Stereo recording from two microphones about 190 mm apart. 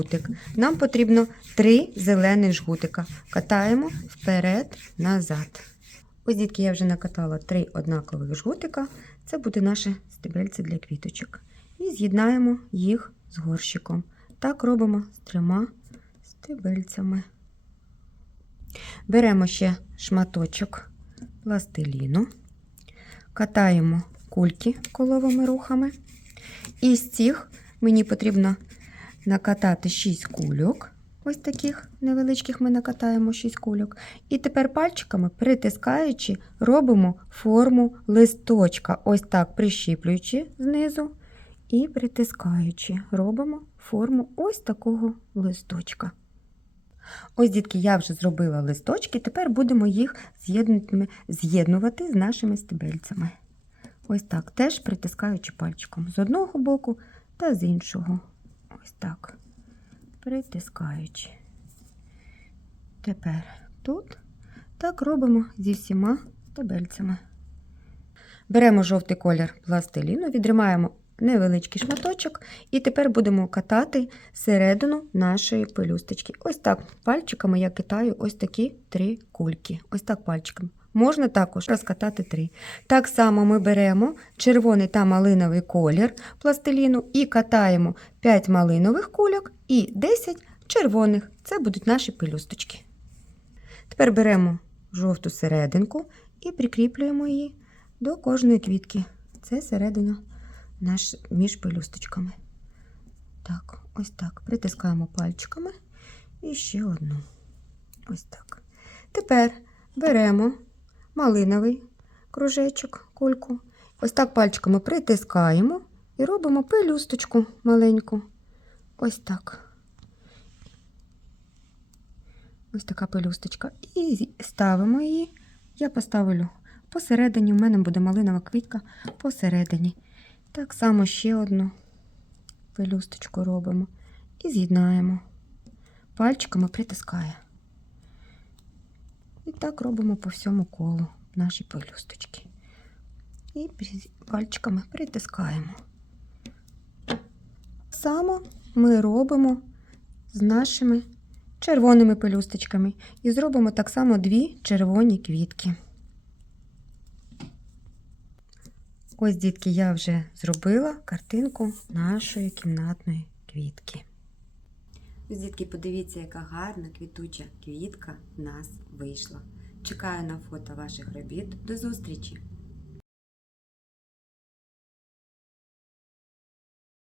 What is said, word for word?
жгутик. Нам потрібно три зелених жгутика. Катаємо вперед, назад. Ось, дітки, я вже накатала три однакових жгутика. Це буде наше стебельце для квіточок. І з'єднаємо їх з горщиком. Так робимо з трьома стебельцями. Беремо ще шматочок пластиліну, катаємо кульки коловими рухами. І з цих мені потрібно накатати шість кульок. Ось таких невеличких ми накатаємо шість кульок. І тепер пальчиками, притискаючи, робимо форму листочка. Ось так прищіплюючи знизу і притискаючи, робимо форму ось такого листочка. Ось, дітки, я вже зробила листочки, тепер будемо їх з'єднувати з нашими стебельцями. Ось так, теж притискаючи пальчиком з одного боку та з іншого. Ось так, притискаючи. Тепер тут так робимо зі всіма стебельцями. Беремо жовтий колір пластиліну, відримаємо невеличкий шматочок і тепер будемо катати середину нашої пелюсточки. Ось так пальчиками я катаю ось такі три кульки. Ось так пальчиками. Можна також розкатати три. Так само ми беремо червоний та малиновий колір пластиліну і катаємо п'ять малинових кульок і десять червоних. Це будуть наші пелюсточки. Тепер беремо жовту серединку і прикріплюємо її до кожної квітки. Це середина наш між пелюсточками. Так, ось так. Притискаємо пальчиками і ще одну. Ось так. Тепер беремо малиновий кружечок, кульку. Ось так пальчиками притискаємо і робимо пелюсточку маленьку. Ось так. Ось така пелюсточка. І ставимо її. Я поставлю посередині. У мене буде малинова квітка посередині. Так само ще одну пелюсточку робимо і з'єднаємо. Пальчиками притискає. І так робимо по всьому колу наші пелюсточки. І пальчиками притискаємо. Так само ми робимо з нашими червоними пелюсточками. І зробимо так само дві червоні квітки. Ось, дітки, я вже зробила картинку нашої кімнатної квітки. Ось, дітки, подивіться, яка гарна квітуча квітка в нас вийшла. Чекаю на фото ваших робіт. До зустрічі!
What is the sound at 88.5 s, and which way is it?
Speech, centre (ahead or behind).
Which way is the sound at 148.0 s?
20° left (ahead or behind).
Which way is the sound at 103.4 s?
5° left (ahead or behind).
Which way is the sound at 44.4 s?
10° left (ahead or behind).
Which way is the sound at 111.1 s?
15° left (ahead or behind).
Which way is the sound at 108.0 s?
15° left (ahead or behind).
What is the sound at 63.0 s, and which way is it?
A woman's voice, 5° left (ahead or behind).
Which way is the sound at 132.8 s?
15° left (ahead or behind).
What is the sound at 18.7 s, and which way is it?
Speech, centre (ahead or behind).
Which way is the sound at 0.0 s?
5° left (ahead or behind).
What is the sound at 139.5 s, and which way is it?
Speech, 10° left (ahead or behind).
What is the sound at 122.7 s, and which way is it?
A woman's voice, 20° left (ahead or behind).